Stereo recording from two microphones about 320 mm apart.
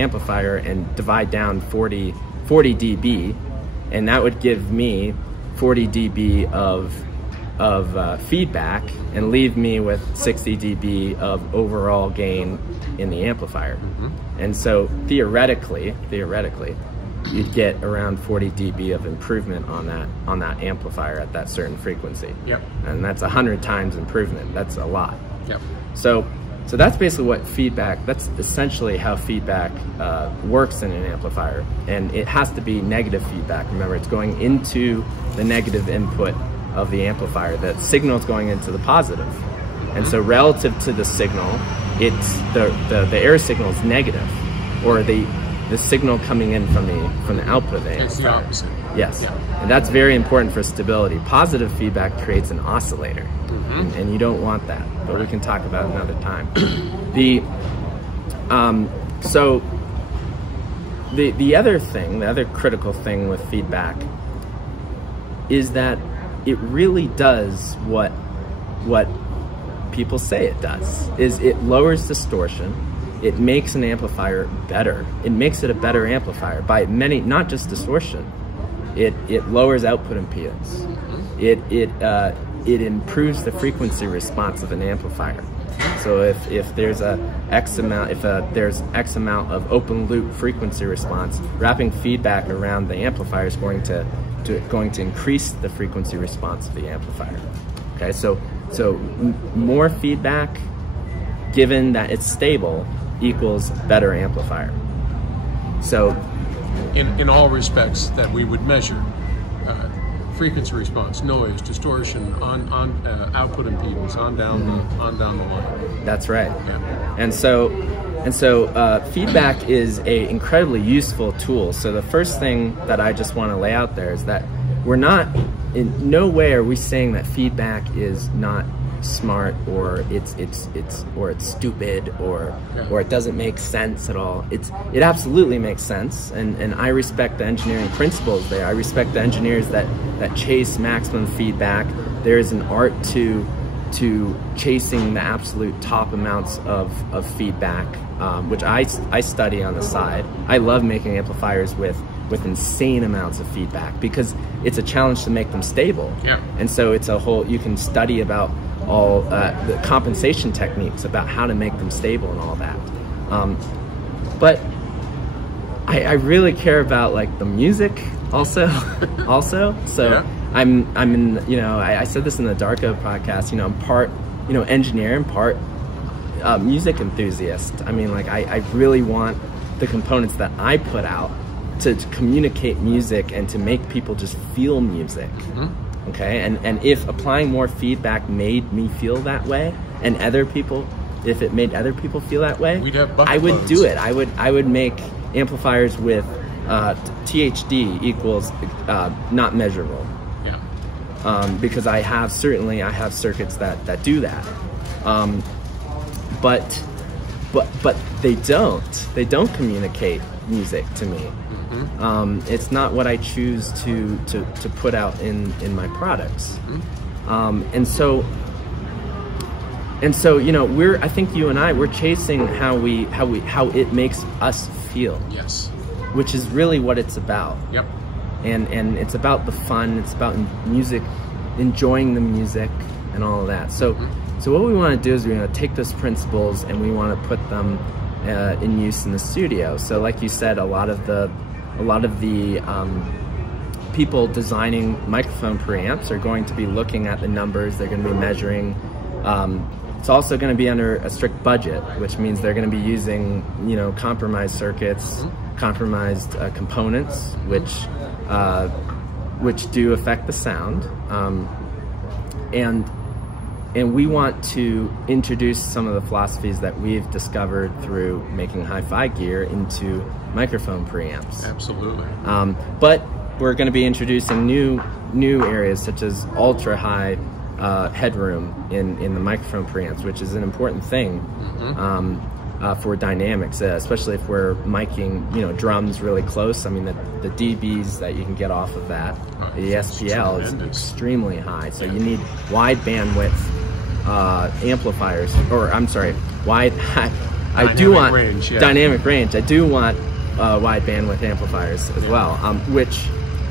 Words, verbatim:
amplifier and divide down forty, forty D B, and that would give me forty D B of, of uh, feedback and leave me with sixty D B of overall gain in the amplifier. Mm-hmm. And so theoretically, theoretically, you'd get around forty D B of improvement on that on that amplifier at that certain frequency. Yep. And that's a hundred times improvement. That's a lot. Yep. So so that's basically what feedback, that's essentially how feedback uh, works in an amplifier. And it has to be negative feedback. Remember, it's going into the negative input of the amplifier. The signal is going into the positive. And so relative to the signal, it's the, the, the air signal is negative, or the the signal coming in from the from the output of the amplifier. It's the opposite. Yes, yeah. And that's very important for stability. Positive feedback creates an oscillator, mm-hmm. and, and you don't want that. But we can talk about it another time. the um, so the the other thing, the other critical thing with feedback is that it really does what what people say it does. Is it lowers distortion. It makes an amplifier better. It makes it a better amplifier by many, not just distortion. It it lowers output impedance. It it uh, it improves the frequency response of an amplifier. So if if there's a X amount, if a, there's X amount of open loop frequency response, wrapping feedback around the amplifier is going to to going to increase the frequency response of the amplifier. Okay, so so m more feedback, given that it's stable, equals better amplifier. So in, in all respects that we would measure, uh, frequency response, noise, distortion, on, on uh, output impedance, on down, mm-hmm. the, on down the line. That's right. Yeah. And so, and so uh, feedback is a incredibly useful tool. So the first thing that I just want to lay out there is that we're not, in no way are we saying that feedback is not smart, or it's it's it's or it's stupid, or yeah. or it doesn't make sense at all. It's it absolutely makes sense, and and I respect the engineering principles there. I respect the engineers that that chase maximum feedback. There is an art to to chasing the absolute top amounts of of feedback, um, which I I study on the side. I love making amplifiers with with insane amounts of feedback because it's a challenge to make them stable. Yeah. And so it's a whole, you can study about all uh, the compensation techniques about how to make them stable and all that. Um, but I, I really care about like the music also, also. So yeah. I'm, I'm in, you know, I, I said this in the Darko podcast, you know, I'm part, you know, engineer and part uh, music enthusiast. I mean, like I, I really want the components that I put out to, to communicate music and to make people just feel music. Mm-hmm. Okay. And, and if applying more feedback made me feel that way and other people, if it made other people feel that way, We'd have I would loads. do it. I would, I would make amplifiers with uh, T H D equals uh, not measurable. Yeah. Um, because I have, certainly I have circuits that, that do that. Um, but, but, but they don't, they don't communicate music to me. Mm-hmm. um, it's not what I choose to, to, to put out in, in my products. Mm-hmm. um, and so, and so, you know, we're, I think you and I, we're chasing how we, how we, how it makes us feel. Yes. Which is really what it's about. Yep. And, and it's about the fun, it's about music, enjoying the music and all of that. So, mm-hmm. so what we want to do is we want to take those principles and we want to put them uh, in use in the studio. So like you said, a lot of the, a lot of the um, people designing microphone preamps are going to be looking at the numbers, they're going to be measuring. Um, it's also going to be under a strict budget, which means they're going to be using, you know, compromised circuits, mm-hmm. compromised uh, components, which uh, which do affect the sound, um, and and we want to introduce some of the philosophies that we've discovered through making hi-fi gear into microphone preamps. Absolutely. Um, but we're going to be introducing new new areas such as ultra high uh, headroom in in the microphone preamps, which is an important thing. Mm-hmm. um, Uh, for dynamics, uh, especially if we're miking, you know, drums really close. I mean, the, the dBs that you can get off of that, oh, the S P L is extremely high. So you need wide bandwidth uh, amplifiers, or I'm sorry, wide. I, I dynamic do want range, yeah. dynamic range. I do want uh, wide bandwidth amplifiers as well, um, which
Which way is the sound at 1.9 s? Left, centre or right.
Centre.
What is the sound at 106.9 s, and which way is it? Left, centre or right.
A man's voice, left.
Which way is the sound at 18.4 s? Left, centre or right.
Centre.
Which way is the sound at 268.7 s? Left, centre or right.
Left.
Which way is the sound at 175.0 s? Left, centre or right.
Left.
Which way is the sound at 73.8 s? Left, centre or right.
Left.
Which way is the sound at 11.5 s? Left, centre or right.
Left.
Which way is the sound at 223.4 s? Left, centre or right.
Left.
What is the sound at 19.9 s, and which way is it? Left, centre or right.
Speech, left.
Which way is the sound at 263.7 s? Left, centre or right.
Centre.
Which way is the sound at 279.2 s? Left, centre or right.
Left.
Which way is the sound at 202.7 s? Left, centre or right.
Centre.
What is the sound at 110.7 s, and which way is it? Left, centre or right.
Speech, left.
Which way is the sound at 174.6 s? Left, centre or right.
Centre.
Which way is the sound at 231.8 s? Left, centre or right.
Left.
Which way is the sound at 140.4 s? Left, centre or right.
Centre.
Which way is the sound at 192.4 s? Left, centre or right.
Left.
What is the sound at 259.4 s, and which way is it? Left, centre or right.
Speech, centre.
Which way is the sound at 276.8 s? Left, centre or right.
Left.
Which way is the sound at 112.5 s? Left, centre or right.
Left.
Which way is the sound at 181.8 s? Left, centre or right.
Centre.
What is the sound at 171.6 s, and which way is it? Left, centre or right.
Speech, left.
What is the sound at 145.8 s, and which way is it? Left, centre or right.
Speech, left.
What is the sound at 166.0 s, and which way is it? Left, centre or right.
Speech, left.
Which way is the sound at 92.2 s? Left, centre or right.
Left.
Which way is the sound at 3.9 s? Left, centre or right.
Left.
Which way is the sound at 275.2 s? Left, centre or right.
Left.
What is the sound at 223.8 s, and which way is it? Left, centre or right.
Speech, centre.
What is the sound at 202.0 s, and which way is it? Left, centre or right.
Speech, left.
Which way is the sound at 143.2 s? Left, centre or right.
Left.